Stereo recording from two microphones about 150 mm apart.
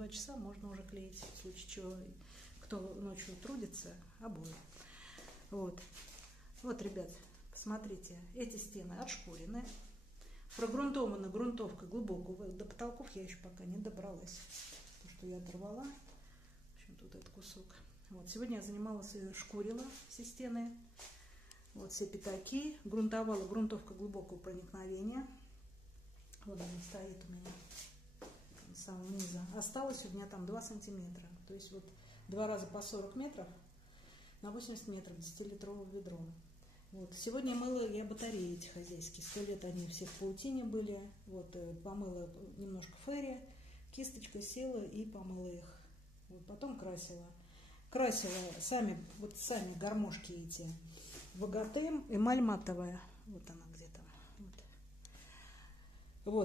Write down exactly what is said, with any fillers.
Два часа можно уже клеить, в случае чего, кто ночью трудится, обои. Вот. Вот, ребят, посмотрите, эти стены отшкурены, прогрунтована грунтовка глубокого, до потолков я еще пока не добралась, потому что я оторвала, в общем, тут этот кусок. Вот, сегодня я занималась и шкурила все стены, вот все пятаки, грунтовала, грунтовка глубокого проникновения, вот она стоит у меня с самого низа, осталось у меня там два сантиметра, то есть вот два раза по сорок метров на восемьдесят метров, десятилитровое ведро. Вот. Сегодня мыла я батареи эти хозяйские, сто лет они все в паутине были, вот, помыла немножко ферри, кисточкой села и помыла их, вот, потом красила. Красила сами, вот сами гармошки эти, ВГТ, эмаль матовая, вот она где-то. Вот.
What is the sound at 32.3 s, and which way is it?
Speech, 35° left (ahead or behind).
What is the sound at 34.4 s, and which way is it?
Speech, 30° left (ahead or behind).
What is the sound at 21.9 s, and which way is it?
Speech, 20° left (ahead or behind).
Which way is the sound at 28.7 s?
25° left (ahead or behind).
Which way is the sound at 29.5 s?
30° left (ahead or behind).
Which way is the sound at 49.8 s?
25° left (ahead or behind).